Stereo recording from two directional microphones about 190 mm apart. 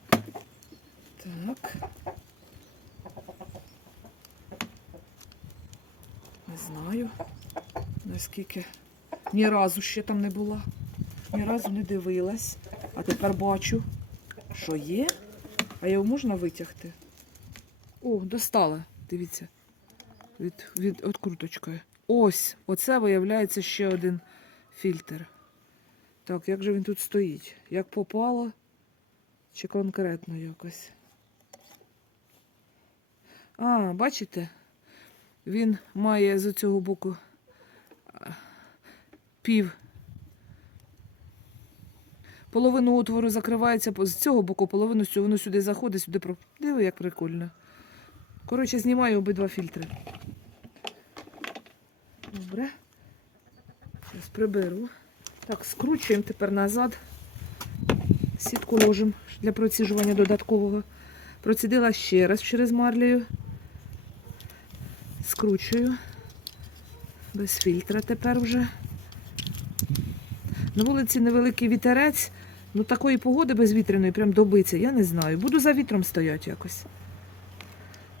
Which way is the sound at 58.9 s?
60° left (ahead or behind).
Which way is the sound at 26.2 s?
55° left (ahead or behind).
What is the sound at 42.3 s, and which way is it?
Speech, 65° left (ahead or behind).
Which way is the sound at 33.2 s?
50° left (ahead or behind).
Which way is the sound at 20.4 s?
60° left (ahead or behind).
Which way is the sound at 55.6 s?
50° left (ahead or behind).